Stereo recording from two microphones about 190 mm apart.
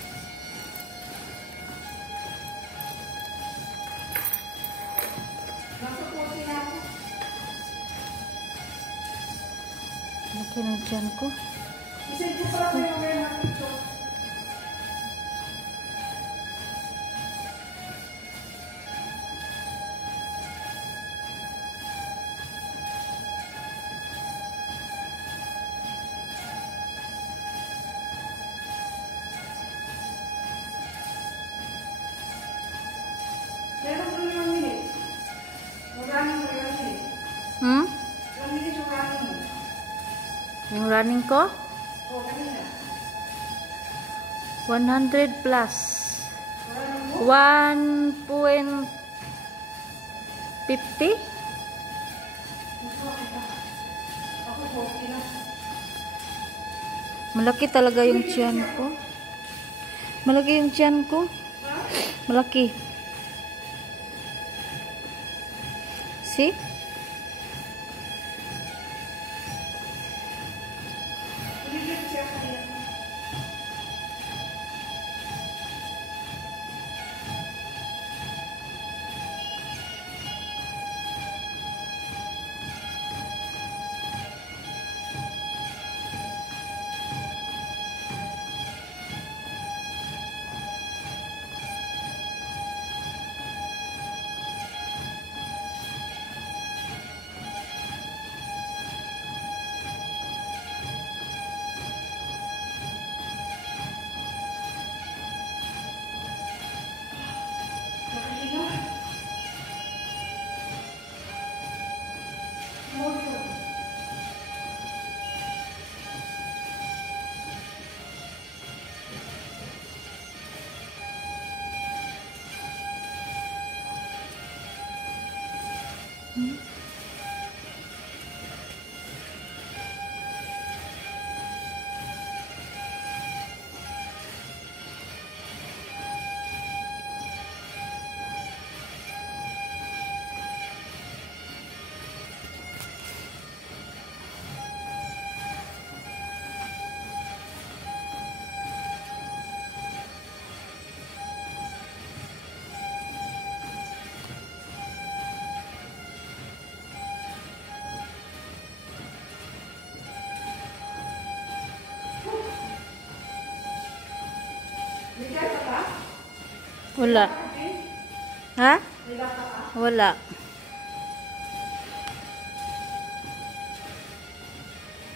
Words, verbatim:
Laki na dyan ko. Hmm? Yung running ko? Oh, kanina. one hundred plus. one point fifty? Malaki talaga yung tiyan ko. Malaki yung tiyan ko. Malaki. See? Hmm? Wala. Ha? Wala.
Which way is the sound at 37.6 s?
Centre (ahead or behind).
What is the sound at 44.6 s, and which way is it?
Speech, 10° right (ahead or behind).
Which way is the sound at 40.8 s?
10° right (ahead or behind).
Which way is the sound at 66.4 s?
15° right (ahead or behind).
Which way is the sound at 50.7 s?
10° right (ahead or behind).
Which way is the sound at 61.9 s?
5° right (ahead or behind).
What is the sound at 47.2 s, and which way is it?
Speech, 10° right (ahead or behind).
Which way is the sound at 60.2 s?
15° right (ahead or behind).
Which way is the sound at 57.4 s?
Centre (ahead or behind).